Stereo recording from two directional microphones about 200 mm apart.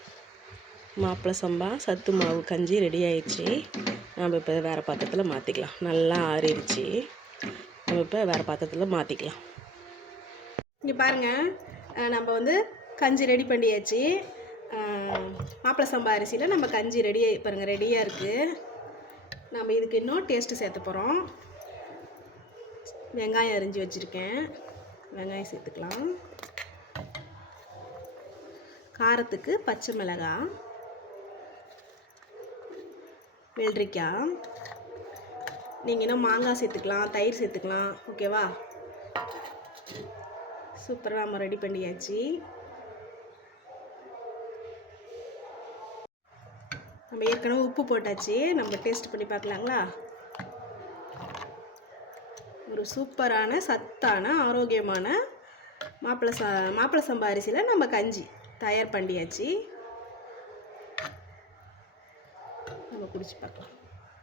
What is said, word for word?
மாப்பிள சம்பா சத்து மாவு கஞ்சி ரெடி ஆயிடுச்சு. நம்ம இப்போ வேறு பாத்திரத்தில் மாற்றிக்கலாம். நல்லா ஆறிடுச்சு. நம்ம இப்போ வேறு பாத்திரத்தில் மாற்றிக்கலாம். இங்கே பாருங்கள், நம்ம வந்து கஞ்சி ரெடி பண்ணியாச்சு. மாப்பிள சம்பா அரிசியில் நம்ம கஞ்சி ரெடி பாருங்கள், ரெடியாக இருக்குது. நம்ம இதுக்கு இன்னும் டேஸ்ட்டு சேர்த்து போகிறோம். வெங்காயம் அரிஞ்சு வச்சுருக்கேன், வெங்காயம் சேர்த்துக்கலாம். காரத்துக்கு பச்சை மிளகாய், வெள்ளரிக்காய், நீங்கள் இன்னும் மாங்காய் சேர்த்துக்கலாம், தயிர் சேர்த்துக்கலாம். ஓகேவா? சூப்பராக நம்ம ரெடி பண்ணியாச்சு. நம்ம ஏற்கனவே உப்பு போட்டாச்சு. நம்ம டேஸ்ட் பண்ணி பார்க்கலாங்களா? ஒரு சூப்பரான சத்தான ஆரோக்கியமான மாப்பிள ச மாப்பிள சம்பா அரிசியில் நம்ம கஞ்சி தயார் பண்ணியாச்சு. நம்ம குடிச்சு பார்க்கலாம்.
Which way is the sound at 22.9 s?
45° left (ahead or behind).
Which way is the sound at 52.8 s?
55° left (ahead or behind).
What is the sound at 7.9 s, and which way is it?
Speech, centre (ahead or behind).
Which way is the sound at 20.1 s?
50° left (ahead or behind).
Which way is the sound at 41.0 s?
45° left (ahead or behind).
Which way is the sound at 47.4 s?
50° left (ahead or behind).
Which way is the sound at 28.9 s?
50° left (ahead or behind).